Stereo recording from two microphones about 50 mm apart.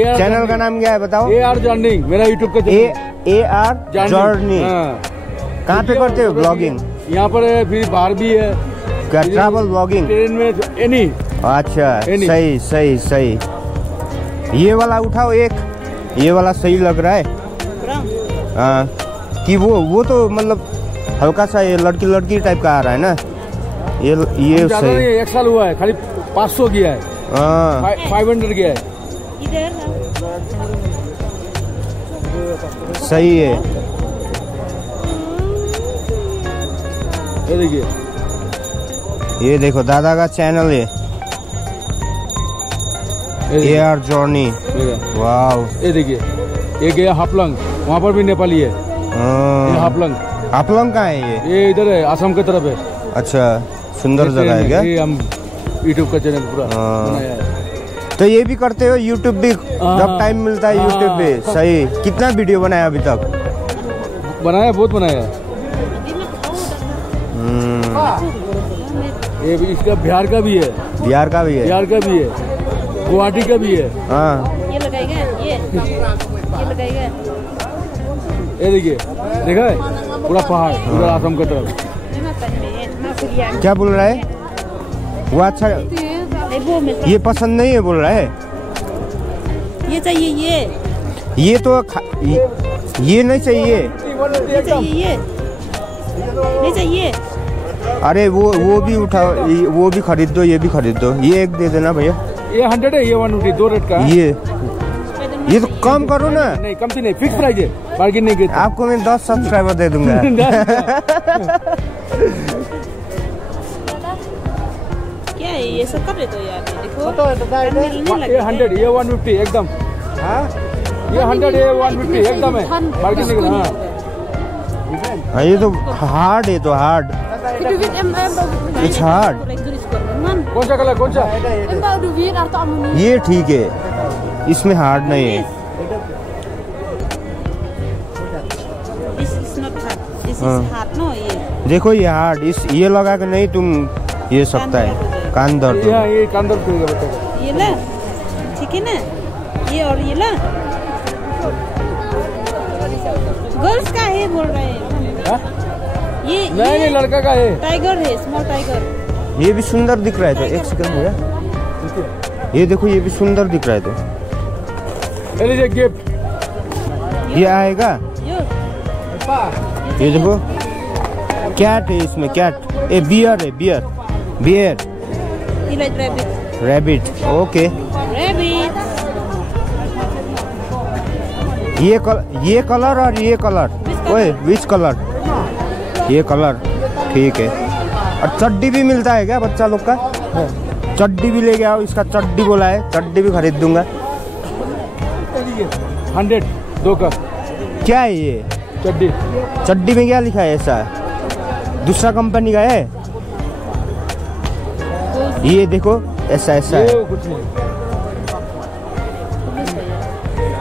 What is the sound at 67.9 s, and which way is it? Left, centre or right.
Music, right.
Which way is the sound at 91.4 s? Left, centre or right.
Centre.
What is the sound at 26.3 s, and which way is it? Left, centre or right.
Speech, left.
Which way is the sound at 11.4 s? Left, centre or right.
Right.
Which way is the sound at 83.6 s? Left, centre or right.
Right.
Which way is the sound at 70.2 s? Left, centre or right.
Left.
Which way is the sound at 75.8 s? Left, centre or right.
Right.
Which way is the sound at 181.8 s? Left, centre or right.
Right.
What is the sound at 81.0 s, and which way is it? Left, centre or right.
Speech, left.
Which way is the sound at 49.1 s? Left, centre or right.
Centre.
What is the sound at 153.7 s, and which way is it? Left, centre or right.
Speech, centre.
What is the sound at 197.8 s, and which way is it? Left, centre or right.
Speech, centre.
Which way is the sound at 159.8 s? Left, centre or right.
Centre.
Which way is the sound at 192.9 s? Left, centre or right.
Centre.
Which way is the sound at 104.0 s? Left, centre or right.
Centre.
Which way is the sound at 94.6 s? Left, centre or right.
Centre.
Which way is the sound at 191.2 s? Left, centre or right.
Right.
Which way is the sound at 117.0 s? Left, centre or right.
Centre.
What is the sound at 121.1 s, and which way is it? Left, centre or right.
Speech, right.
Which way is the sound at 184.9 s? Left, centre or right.
Centre.